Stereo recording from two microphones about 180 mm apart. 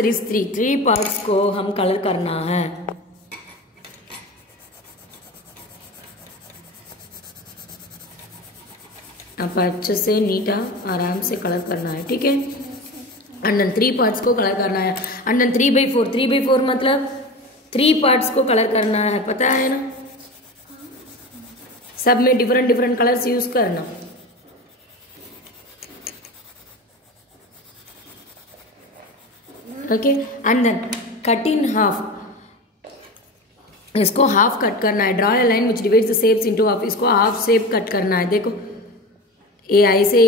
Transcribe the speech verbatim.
इस three three parts को हम कलर करना है। आप अच्छे से नीटा आराम से कलर करना है, ठीक है। अंडन थ्री पार्ट्स को कलर करना है। अंडन three by four, three by four मतलब थ्री पार्ट्स को कलर करना है, पता है ना। सब में डिफरेंट डिफरेंट कलर्स यूज करना। Okay, and then cut in half, इसको हाफ कट करना है। Draw a line which divides the shapes into half, इसको हाफ शेप कट करना है। देखो ये ऐसे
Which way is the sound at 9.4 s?
55° left (ahead or behind).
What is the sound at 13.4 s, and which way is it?
A woman's voice, 55° left (ahead or behind).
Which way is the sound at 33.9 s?
35° left (ahead or behind).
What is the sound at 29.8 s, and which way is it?
A woman's voice, 50° left (ahead or behind).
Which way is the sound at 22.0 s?
55° left (ahead or behind).